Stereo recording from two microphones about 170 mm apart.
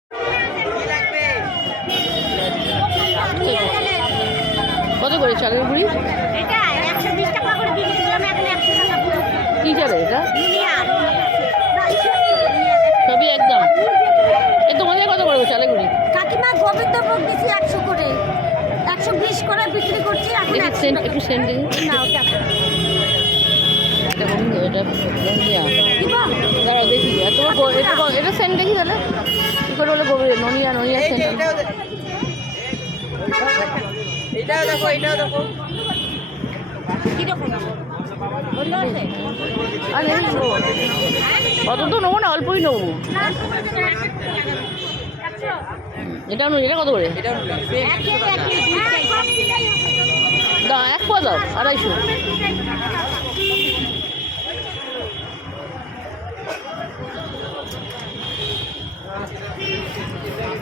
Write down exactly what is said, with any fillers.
কত করে চালের গুঁড়ি? এটা একশো বিশ টাকা করে বিক্রি করলাম, এখন একশো টাকা পুরো। কি চাল এটা? সবই একদম। এ তোমাদের কত করে চালের গুঁড়ি? কাকিমা গোবিন্দভোগ দিচ্ছি একশো করে, একশো বিশ করে বিক্রি করছি এখন। একটু সেন্ট না ওটা এটা দাঁড়াও দেখি। তোমার এটা সেন্ট দেখি তাহলে কী করে বলে গোবর ননিয়া ননিয়া সেন্ট। এটাও দেখো, এটাও দেখো অত তো নেবো না, অল্পই নেবো। এটা এটা কত করে? দাও এক পোয়া দাও, আড়াইশো।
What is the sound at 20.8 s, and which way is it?
Speech, 35° right (ahead or behind).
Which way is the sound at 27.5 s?
25° right (ahead or behind).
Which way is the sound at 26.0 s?
25° right (ahead or behind).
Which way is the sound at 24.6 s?
30° right (ahead or behind).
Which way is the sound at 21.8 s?
20° right (ahead or behind).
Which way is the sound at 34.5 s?
Centre (ahead or behind).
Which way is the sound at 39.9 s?
15° right (ahead or behind).